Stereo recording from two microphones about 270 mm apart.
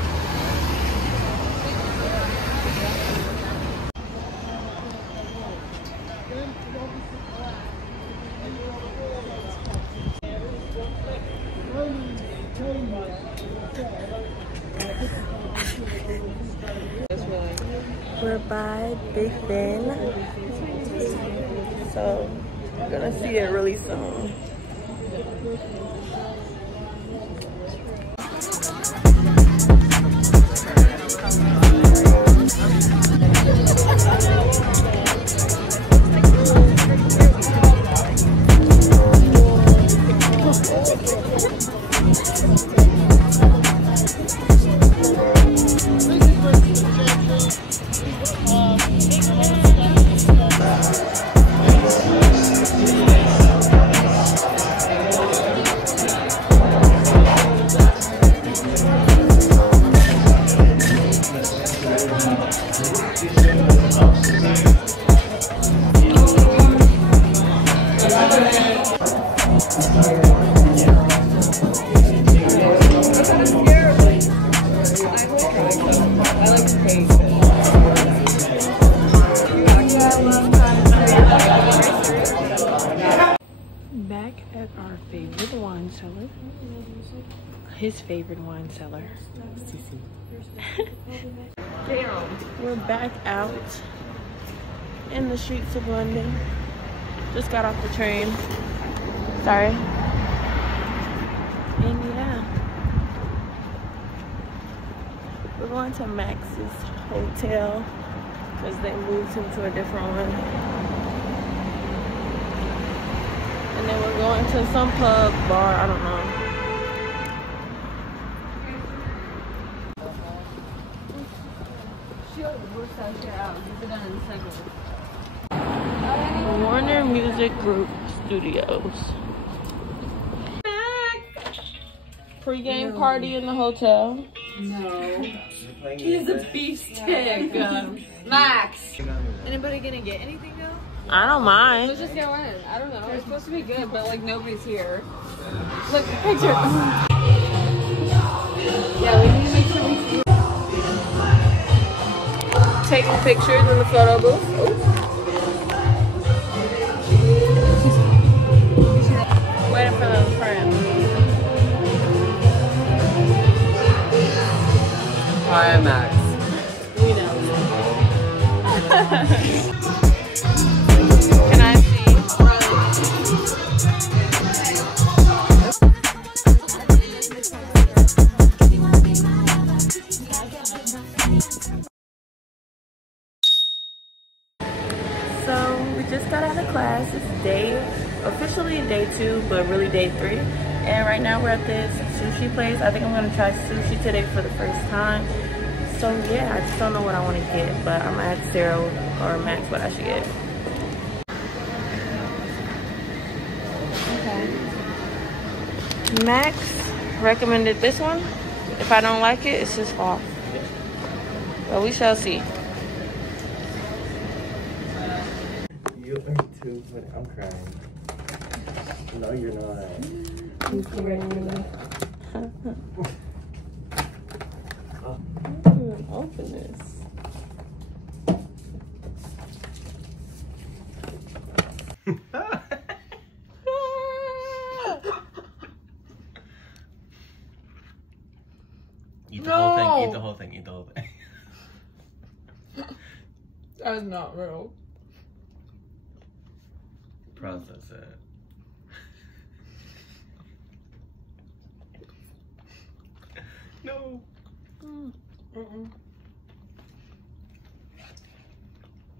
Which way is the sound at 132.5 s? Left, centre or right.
Centre.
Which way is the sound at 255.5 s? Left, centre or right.
Centre.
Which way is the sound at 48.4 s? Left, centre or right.
Centre.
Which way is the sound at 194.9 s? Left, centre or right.
Centre.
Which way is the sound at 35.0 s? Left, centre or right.
Centre.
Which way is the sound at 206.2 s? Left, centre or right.
Centre.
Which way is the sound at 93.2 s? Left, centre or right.
Centre.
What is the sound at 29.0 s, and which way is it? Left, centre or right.
Music, centre.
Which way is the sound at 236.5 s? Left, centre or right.
Centre.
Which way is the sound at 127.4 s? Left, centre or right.
Centre.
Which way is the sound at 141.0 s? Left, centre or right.
Centre.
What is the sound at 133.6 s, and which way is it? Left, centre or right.
A woman's voice, right.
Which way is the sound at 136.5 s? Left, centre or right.
Centre.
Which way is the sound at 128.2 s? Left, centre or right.
Centre.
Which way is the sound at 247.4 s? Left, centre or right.
Centre.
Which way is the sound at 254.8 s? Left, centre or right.
Centre.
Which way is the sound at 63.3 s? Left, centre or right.
Centre.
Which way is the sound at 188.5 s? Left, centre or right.
Centre.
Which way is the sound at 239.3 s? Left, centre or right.
Centre.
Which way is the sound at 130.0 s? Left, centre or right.
Centre.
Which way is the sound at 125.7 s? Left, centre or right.
Centre.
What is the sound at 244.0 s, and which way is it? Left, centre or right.
Speech, centre.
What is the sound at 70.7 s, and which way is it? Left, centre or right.
Music, centre.